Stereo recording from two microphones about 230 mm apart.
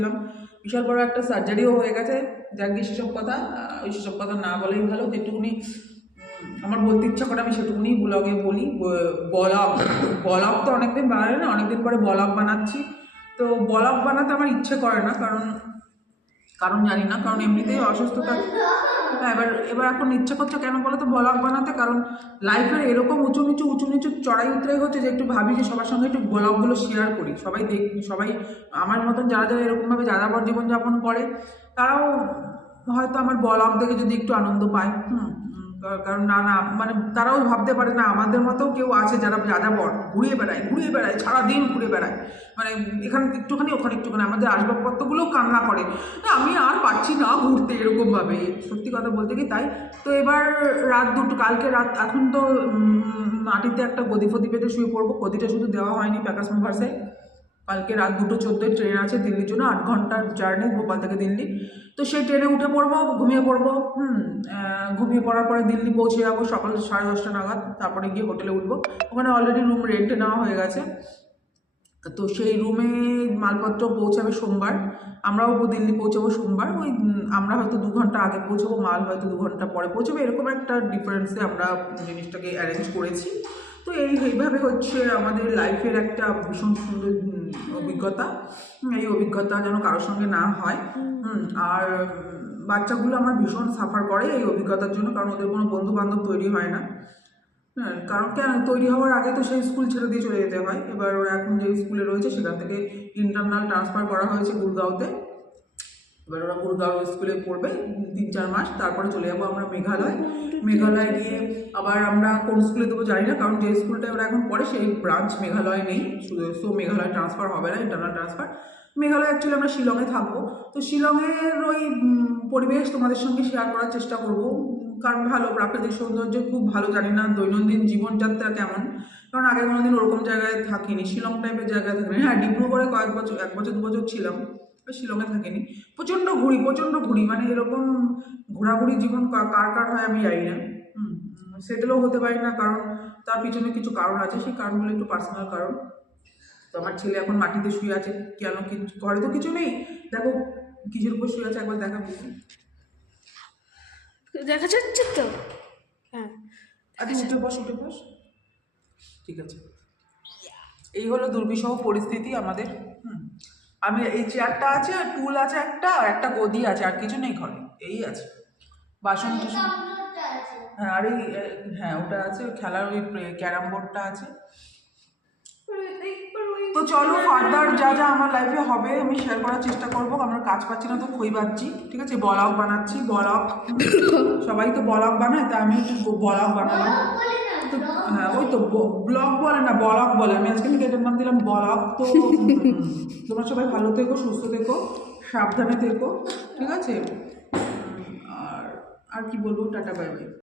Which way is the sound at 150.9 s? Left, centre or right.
Centre.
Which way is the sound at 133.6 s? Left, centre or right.
Centre.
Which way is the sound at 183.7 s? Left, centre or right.
Left.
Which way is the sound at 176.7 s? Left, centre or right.
Centre.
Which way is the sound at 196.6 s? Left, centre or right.
Centre.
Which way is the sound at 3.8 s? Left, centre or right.
Centre.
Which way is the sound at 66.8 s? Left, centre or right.
Centre.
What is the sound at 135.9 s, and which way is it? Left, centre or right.
A man's voice, centre.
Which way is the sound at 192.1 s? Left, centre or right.
Left.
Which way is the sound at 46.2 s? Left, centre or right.
Centre.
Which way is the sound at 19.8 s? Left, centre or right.
Centre.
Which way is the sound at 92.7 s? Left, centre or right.
Centre.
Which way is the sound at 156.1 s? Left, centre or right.
Left.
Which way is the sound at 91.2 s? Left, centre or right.
Centre.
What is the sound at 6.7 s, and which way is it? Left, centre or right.
A man's voice, centre.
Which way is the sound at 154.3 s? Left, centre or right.
Left.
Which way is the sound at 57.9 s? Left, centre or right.
Centre.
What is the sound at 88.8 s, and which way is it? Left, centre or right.
Speech, centre.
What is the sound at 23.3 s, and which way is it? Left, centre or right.
A man's voice, centre.